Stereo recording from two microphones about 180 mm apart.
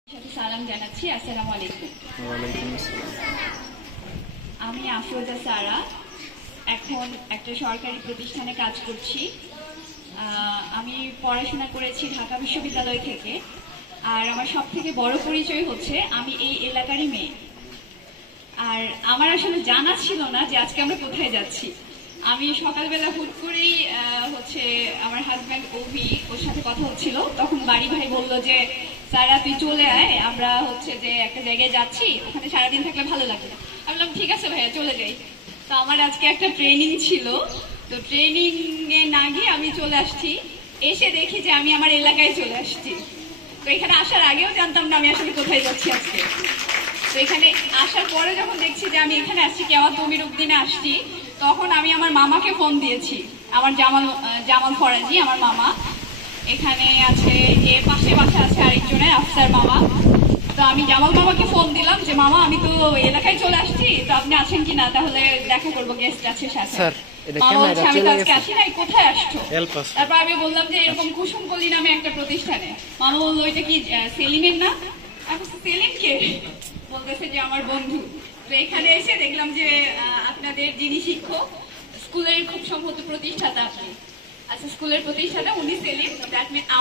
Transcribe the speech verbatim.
সালাম জানাচ্ছি। আসসালামু আলাইকুম। ওয়ালাইকুম আসসালাম। আমি আফরোজা সারা, এখন একটা সরকারি প্রতিষ্ঠানে কাজ করছি। আমি পড়াশোনা করেছি ঢাকা বিশ্ববিদ্যালয় থেকে। আর আমার সব থেকে বড় পরিচয় হচ্ছে আমি এই এলাকারই মেয়ে। আর আমার আসলে জানা ছিল না যে আজকে আমরা কোথায় যাচ্ছি। আমি সকালবেলা হুট করেই হচ্ছে আমার হাজব্যান্ড অভি, ওর সাথে কথা হচ্ছিল, তখন বাড়ি ভাই বললো যে সারা তুই চলে আয়, আমরা হচ্ছে যে একটা জায়গায় যাচ্ছি, ওখানে সারাদিন থাকলে ভালো লাগবে। আমি বললাম ঠিক আছে ভাইয়া চলে যাই। তো আমার আজকে একটা ট্রেনিং ছিল, তো ট্রেনিং এ না গিয়ে আমি চলে আসছি। এসে দেখি যে আমি আমার এলাকায় চলে আসছি। তো এখানে আসার আগেও জানতাম না আমি আসলে কোথায় যাচ্ছি আজকে। তো এখানে আসার পরে যখন দেখছি যে আমি এখানে আসছি কেওয়াত তমির উদ্দিনে আসছি, তখন আমি আমার মামাকে ফোন দিয়েছি। আমার জামাল জামাল ফরাজি আমার মামা এখানে আছে, যে পাশে বাসা আছে আরেকজনের আফসার মামা। তো আমি জামাল মামাকে ফোন দিলাম যে মামা আমি তো এলাকায় চলে আসছি, তো আপনি আছেন কিনা, তাহলে দেখা করবো, গেস্ট আছে সাথে। মামা বলছে আমি তো আজকে আসি নাই, কোথায় আসছো? তারপর আমি বললাম যে এরকম কুসুমকলি নামে একটা প্রতিষ্ঠানে। মামা বললো ওইটা কি সেলিমের না? আমি সেলিম কে? বলতেছে যে আমার বন্ধু। তো এখানে এসে দেখলাম যে আপনাদের যিনি শিক্ষক, স্কুলের খুব সম্ভবত প্রতিষ্ঠাতা আপনি। আচ্ছা, স্কুলের প্রতিষ্ঠাতা উনি সেলিম।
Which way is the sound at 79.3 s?
65° right (ahead or behind).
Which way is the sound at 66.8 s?
25° right (ahead or behind).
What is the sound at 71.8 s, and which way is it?
A woman's voice, 60° right (ahead or behind).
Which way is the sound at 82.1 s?
65° right (ahead or behind).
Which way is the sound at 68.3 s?
60° right (ahead or behind).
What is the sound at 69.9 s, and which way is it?
A woman's voice, 55° right (ahead or behind).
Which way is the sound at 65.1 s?
60° right (ahead or behind).